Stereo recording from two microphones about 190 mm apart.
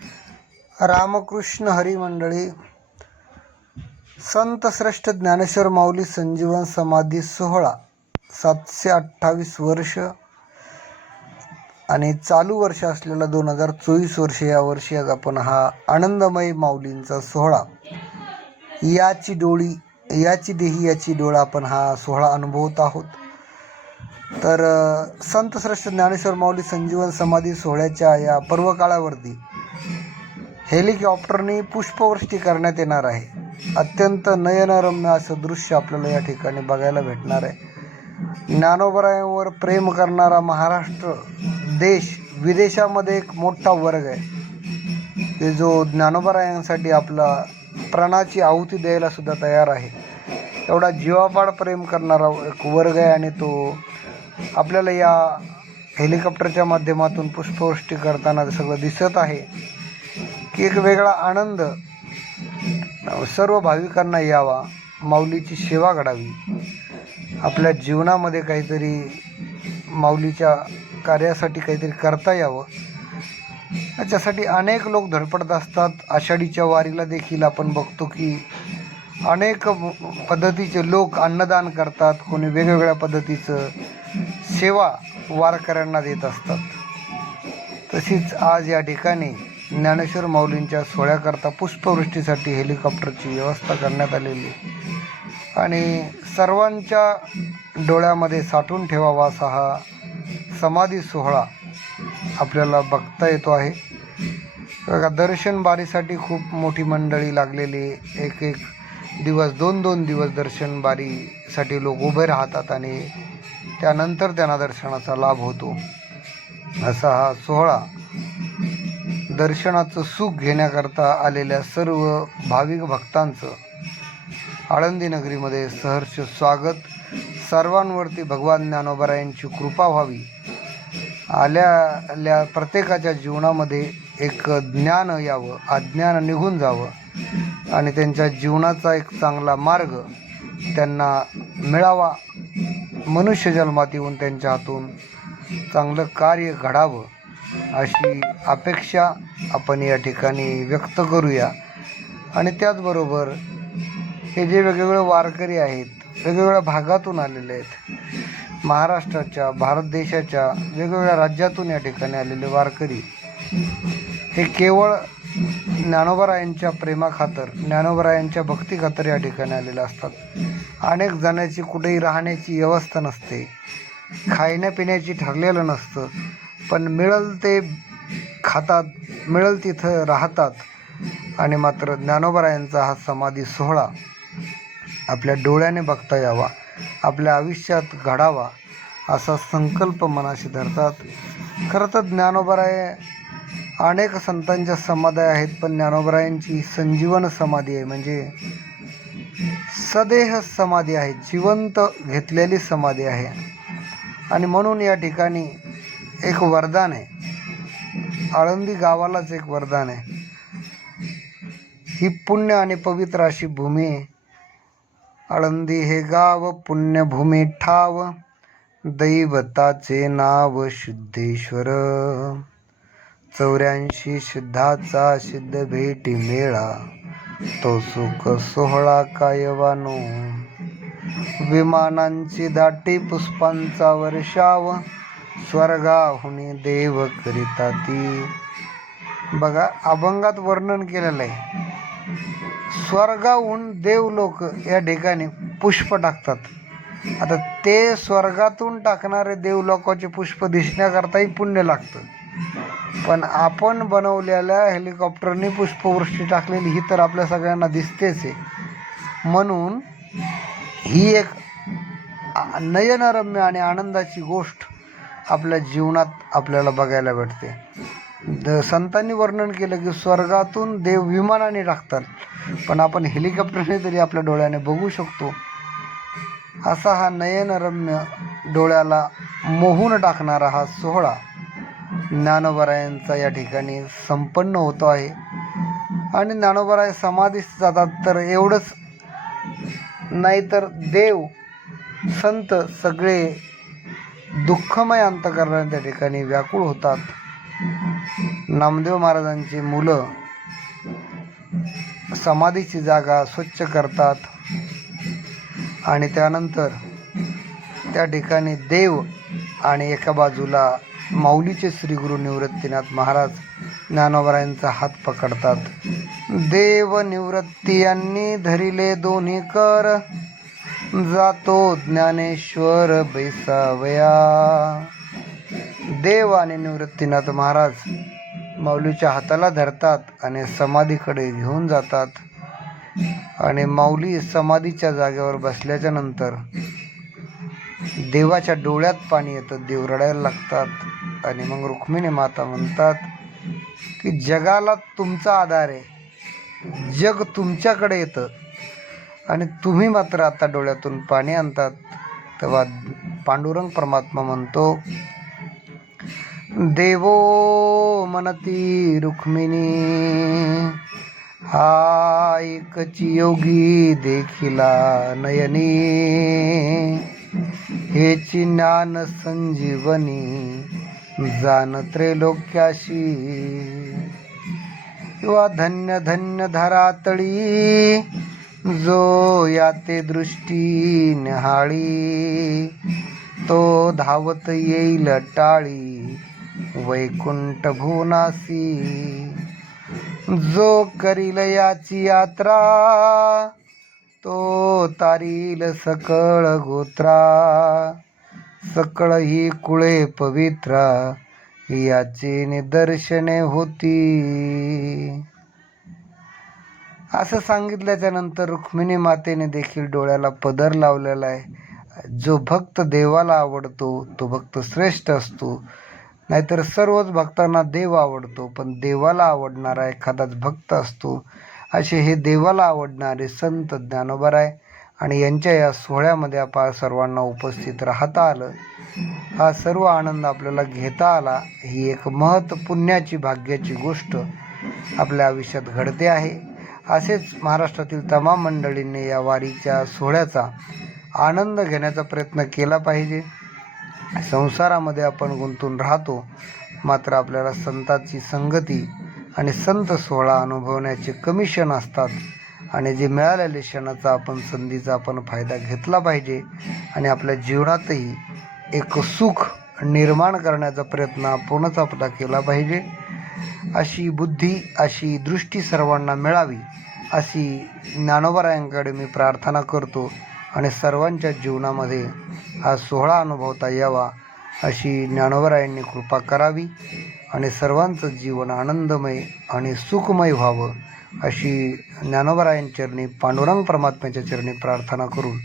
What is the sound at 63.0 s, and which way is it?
Speech, 10° right (ahead or behind).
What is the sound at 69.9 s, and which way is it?
Speech, 10° right (ahead or behind).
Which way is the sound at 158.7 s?
10° right (ahead or behind).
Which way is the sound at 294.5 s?
10° right (ahead or behind).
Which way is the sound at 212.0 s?
10° right (ahead or behind).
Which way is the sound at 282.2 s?
10° right (ahead or behind).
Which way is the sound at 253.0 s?
15° right (ahead or behind).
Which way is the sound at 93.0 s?
10° right (ahead or behind).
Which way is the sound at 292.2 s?
10° right (ahead or behind).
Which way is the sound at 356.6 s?
10° right (ahead or behind).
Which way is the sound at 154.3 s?
10° right (ahead or behind).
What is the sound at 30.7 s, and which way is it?
Speech, 15° right (ahead or behind).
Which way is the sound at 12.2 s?
15° right (ahead or behind).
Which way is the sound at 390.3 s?
10° right (ahead or behind).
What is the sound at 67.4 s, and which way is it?
Speech, 10° right (ahead or behind).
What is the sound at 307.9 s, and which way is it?
Music, 10° right (ahead or behind).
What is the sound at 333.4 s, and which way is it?
A man's voice, 10° right (ahead or behind).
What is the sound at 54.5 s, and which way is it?
Speech, 10° right (ahead or behind).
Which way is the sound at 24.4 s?
20° right (ahead or behind).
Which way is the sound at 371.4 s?
10° right (ahead or behind).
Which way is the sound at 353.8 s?
10° right (ahead or behind).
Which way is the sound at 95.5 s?
10° right (ahead or behind).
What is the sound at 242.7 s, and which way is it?
Speech, 10° right (ahead or behind).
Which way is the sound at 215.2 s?
15° right (ahead or behind).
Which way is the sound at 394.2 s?
10° right (ahead or behind).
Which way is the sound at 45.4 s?
15° right (ahead or behind).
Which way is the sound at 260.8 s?
10° right (ahead or behind).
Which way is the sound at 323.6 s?
10° right (ahead or behind).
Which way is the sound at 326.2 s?
10° right (ahead or behind).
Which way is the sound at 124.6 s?
10° right (ahead or behind).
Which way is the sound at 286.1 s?
10° right (ahead or behind).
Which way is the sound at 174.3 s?
15° right (ahead or behind).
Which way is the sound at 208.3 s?
15° right (ahead or behind).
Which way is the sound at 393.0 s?
10° right (ahead or behind).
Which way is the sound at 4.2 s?
20° right (ahead or behind).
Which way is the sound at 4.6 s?
15° right (ahead or behind).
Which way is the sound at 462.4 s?
5° right (ahead or behind).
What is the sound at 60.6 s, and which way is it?
Speech, 10° right (ahead or behind).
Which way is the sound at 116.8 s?
10° right (ahead or behind).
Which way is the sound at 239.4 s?
10° right (ahead or behind).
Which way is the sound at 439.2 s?
10° right (ahead or behind).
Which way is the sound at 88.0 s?
15° right (ahead or behind).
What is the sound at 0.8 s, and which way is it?
Speech, 20° right (ahead or behind).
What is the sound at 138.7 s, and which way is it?
Speech, 10° right (ahead or behind).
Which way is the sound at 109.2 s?
5° right (ahead or behind).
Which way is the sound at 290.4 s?
15° right (ahead or behind).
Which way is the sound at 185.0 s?
10° right (ahead or behind).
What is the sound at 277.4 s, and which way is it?
Speech, 10° right (ahead or behind).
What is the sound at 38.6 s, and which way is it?
Speech, 15° right (ahead or behind).